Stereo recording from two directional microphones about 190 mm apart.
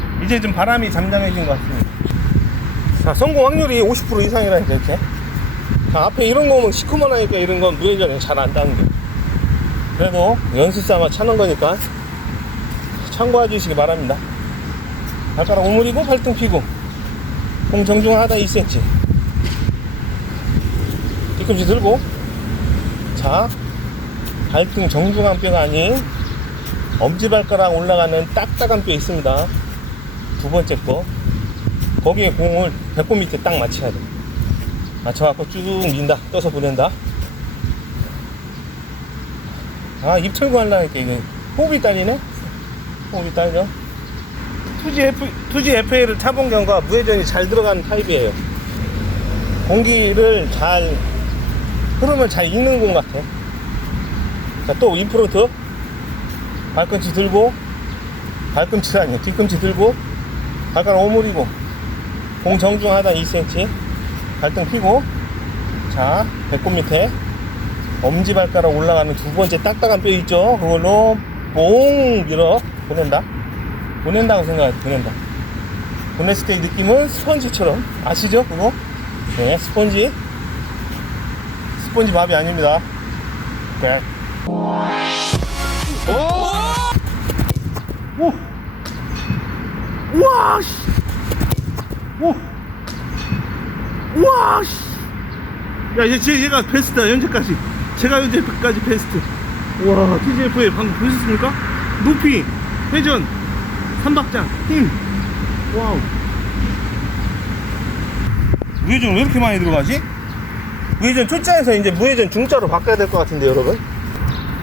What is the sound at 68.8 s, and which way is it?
Speech, 25° right (ahead or behind).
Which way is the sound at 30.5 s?
25° right (ahead or behind).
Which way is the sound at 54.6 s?
25° right (ahead or behind).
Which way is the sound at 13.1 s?
25° right (ahead or behind).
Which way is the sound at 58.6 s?
20° right (ahead or behind).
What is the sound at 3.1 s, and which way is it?
Speech, 10° right (ahead or behind).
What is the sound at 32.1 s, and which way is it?
Speech, 30° right (ahead or behind).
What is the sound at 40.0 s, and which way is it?
Speech, 30° right (ahead or behind).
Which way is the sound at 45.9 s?
10° right (ahead or behind).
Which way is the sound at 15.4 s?
30° right (ahead or behind).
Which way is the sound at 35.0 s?
25° right (ahead or behind).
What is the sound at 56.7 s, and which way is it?
Speech, 25° right (ahead or behind).